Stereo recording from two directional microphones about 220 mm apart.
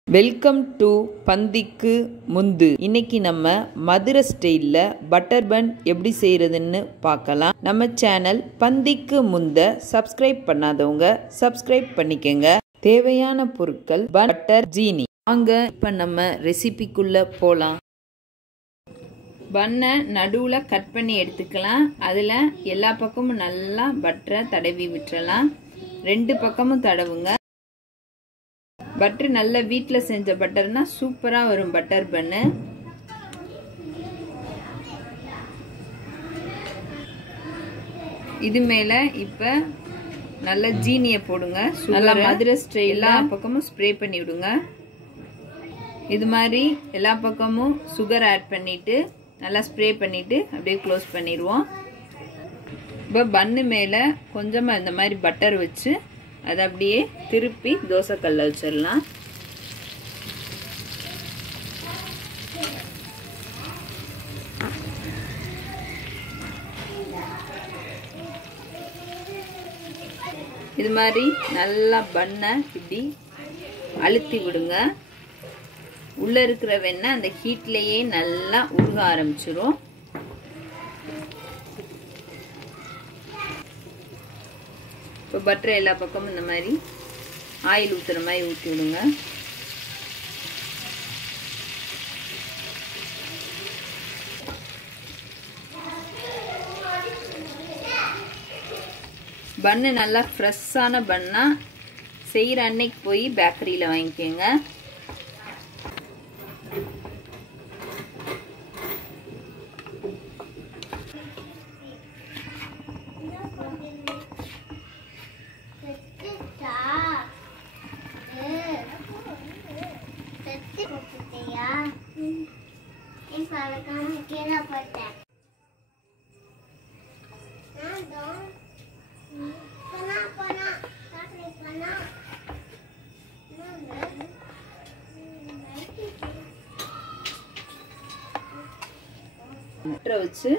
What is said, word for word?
Welcome to பந்திக்கு முந்து. இன்னைக்கு நம்ம மதுரை ஸ்டைல்ல பட்டர் பன் எப்படி செய்யறதுன்னு பார்க்கலாம். நம்ம சேனல் பந்திக்கு முந்த சப்ஸ்கிரைப் பண்ணாதவங்க சப்ஸ்கிரைப் பண்ணிக்கங்க. தேவையான பொருட்கள் பட்டர், ஜீனி. வாங்க இப்ப நம்ம ரெசிபிக்குள்ள போலாம். பன்னை நடுவுல கட் பண்ணி எடுத்துக்கலாம். அதுல எல்லா பக்கமும் நல்லா பட்டரை தடவி விட்டுறலாம். ரெண்டு பக்கமும் தடவுங்க. பட்டர் நல்ல வீட்டில் செஞ்ச பட்டர்னா சூப்பரா வரும் பட்டர் பன்னு. இது மேல இப்ப நல்ல ஜீனிய போடுங்க. நல்லா மதுரை ஸ்டைல் எல்லா பக்கமும் ஸ்ப்ரே பண்ணி விடுங்க. இது மாதிரி எல்லா பக்கமும் சுகர் ஆட் பண்ணிட்டு நல்லா ஸ்ப்ரே பண்ணிட்டு அப்படியே க்ளோஸ் பண்ணிடுவோம். இப்போ பன்னு மேல கொஞ்சமா இந்த மாதிரி பட்டர் வச்சு அதை அப்படியே திருப்பி தோசை கல்ல வச்சிடலாம். இது மாதிரி நல்லா பன்னை இப்படி அழுத்தி விடுங்க. உள்ள இருக்கிற வெண்ணெய் அந்த ஹீட்லயே நல்லா உருக ஆரம்பிச்சிரும். இப்போ பட்டர் எல்லா பக்கமும் இந்த மாதிரி ஆயில் ஊற்றுற மாதிரி ஊற்றி விடுங்க. பன்னு நல்லா ஃப்ரெஷ்ஷான பன்னா செய்கிற அன்னைக்கு போய் பேக்கரியில் வாங்கிக்கோங்க. வச்சு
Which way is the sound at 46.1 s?
30° left (ahead or behind).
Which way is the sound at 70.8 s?
40° left (ahead or behind).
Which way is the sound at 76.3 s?
40° left (ahead or behind).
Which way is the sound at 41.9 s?
30° left (ahead or behind).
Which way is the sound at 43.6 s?
40° left (ahead or behind).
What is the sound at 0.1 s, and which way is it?
A woman's voice, 35° right (ahead or behind).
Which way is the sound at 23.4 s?
30° left (ahead or behind).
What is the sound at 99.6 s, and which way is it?
A woman's voice, 35° left (ahead or behind).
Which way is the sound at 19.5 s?
30° left (ahead or behind).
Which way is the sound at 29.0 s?
30° left (ahead or behind).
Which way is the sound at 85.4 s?
40° left (ahead or behind).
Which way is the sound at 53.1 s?
35° left (ahead or behind).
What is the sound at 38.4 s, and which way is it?
A woman's voice, 40° left (ahead or behind).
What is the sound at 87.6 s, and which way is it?
A woman's voice, 40° left (ahead or behind).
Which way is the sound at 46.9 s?
35° left (ahead or behind).